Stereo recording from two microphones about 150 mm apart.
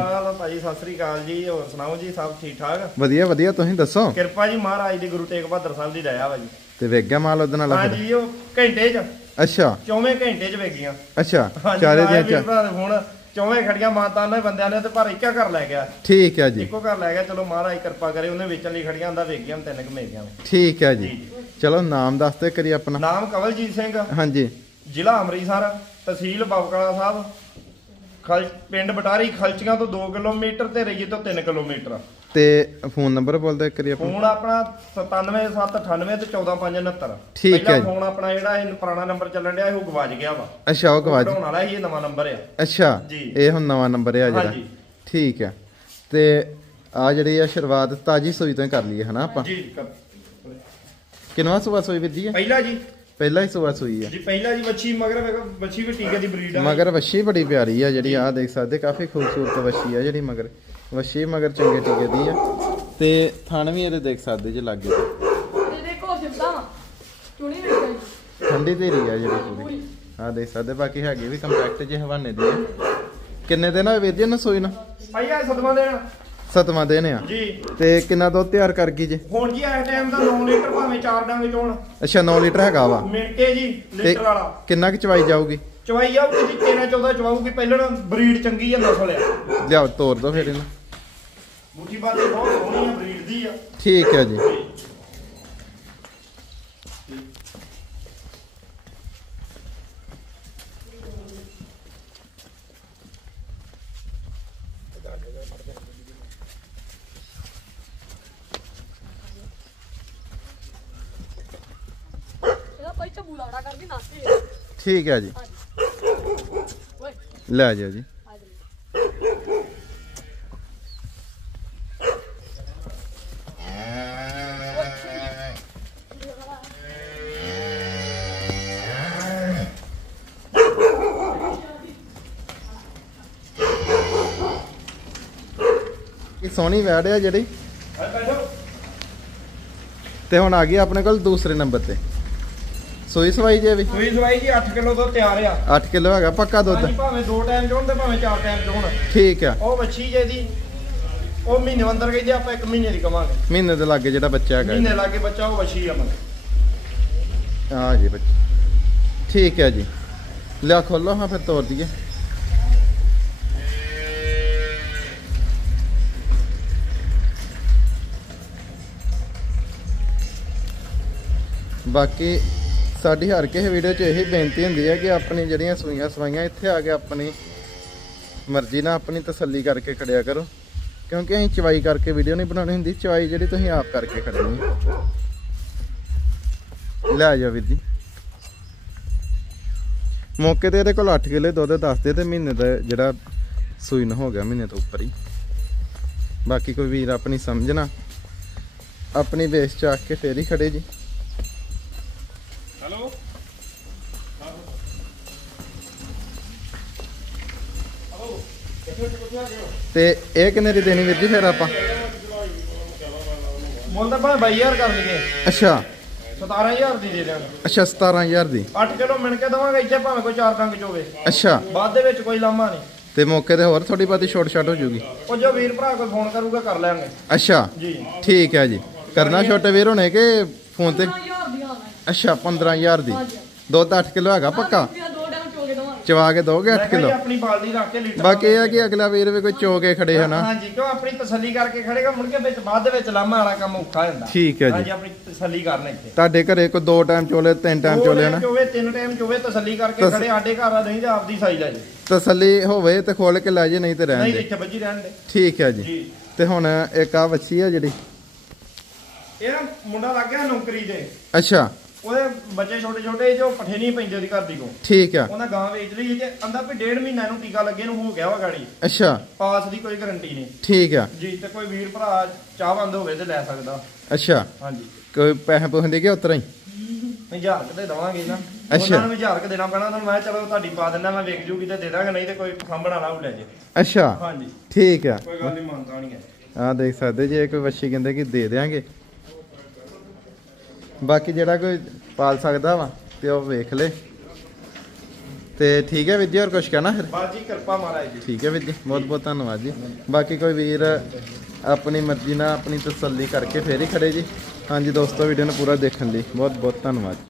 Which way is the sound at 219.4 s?
5° left (ahead or behind).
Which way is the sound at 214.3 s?
5° left (ahead or behind).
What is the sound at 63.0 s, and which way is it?
A man's voice, 40° left (ahead or behind).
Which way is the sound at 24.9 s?
5° left (ahead or behind).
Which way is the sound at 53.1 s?
20° left (ahead or behind).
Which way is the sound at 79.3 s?
Centre (ahead or behind).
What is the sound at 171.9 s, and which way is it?
Speech, 25° left (ahead or behind).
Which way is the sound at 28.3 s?
10° left (ahead or behind).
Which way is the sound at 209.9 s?
20° left (ahead or behind).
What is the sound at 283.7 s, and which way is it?
Speech, 15° left (ahead or behind).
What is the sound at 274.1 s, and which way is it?
A man's voice, 30° left (ahead or behind).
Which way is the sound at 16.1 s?
25° left (ahead or behind).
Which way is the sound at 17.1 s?
5° left (ahead or behind).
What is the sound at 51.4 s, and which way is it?
A man's voice, 35° left (ahead or behind).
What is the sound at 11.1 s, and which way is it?
A man's voice, 20° left (ahead or behind).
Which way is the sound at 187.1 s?
25° left (ahead or behind).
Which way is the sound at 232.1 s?
30° left (ahead or behind).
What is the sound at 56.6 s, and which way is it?
Speech, 25° left (ahead or behind).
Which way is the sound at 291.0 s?
35° left (ahead or behind).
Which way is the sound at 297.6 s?
5° right (ahead or behind).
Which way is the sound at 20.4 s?
25° left (ahead or behind).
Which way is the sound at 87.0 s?
5° left (ahead or behind).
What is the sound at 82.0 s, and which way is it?
Speech, 25° left (ahead or behind).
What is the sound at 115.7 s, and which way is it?
Dog, 60° right (ahead or behind).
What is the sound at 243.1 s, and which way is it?
A man's voice, 15° left (ahead or behind).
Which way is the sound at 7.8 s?
Centre (ahead or behind).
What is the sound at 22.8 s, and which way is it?
A man's voice, 5° left (ahead or behind).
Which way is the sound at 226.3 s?
30° left (ahead or behind).